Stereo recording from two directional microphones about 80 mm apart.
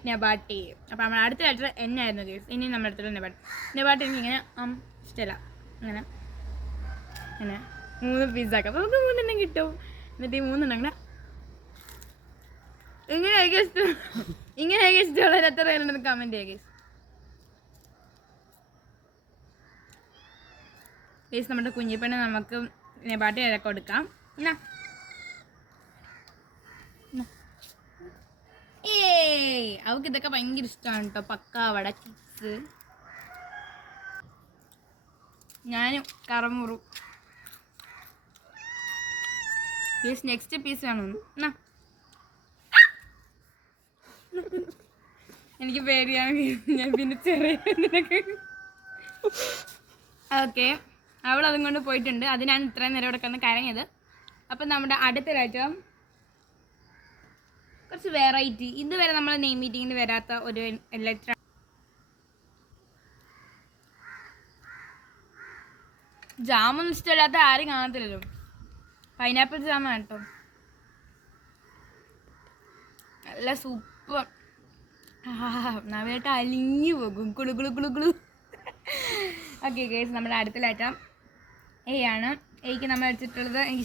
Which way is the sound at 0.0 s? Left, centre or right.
Left.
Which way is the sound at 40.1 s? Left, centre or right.
Left.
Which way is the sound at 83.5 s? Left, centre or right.
Left.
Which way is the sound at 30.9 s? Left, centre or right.
Left.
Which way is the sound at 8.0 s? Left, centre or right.
Left.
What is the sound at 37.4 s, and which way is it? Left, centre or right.
Crow, left.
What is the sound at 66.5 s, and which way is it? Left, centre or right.
A woman's voice, centre.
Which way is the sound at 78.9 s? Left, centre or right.
Left.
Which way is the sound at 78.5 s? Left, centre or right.
Centre.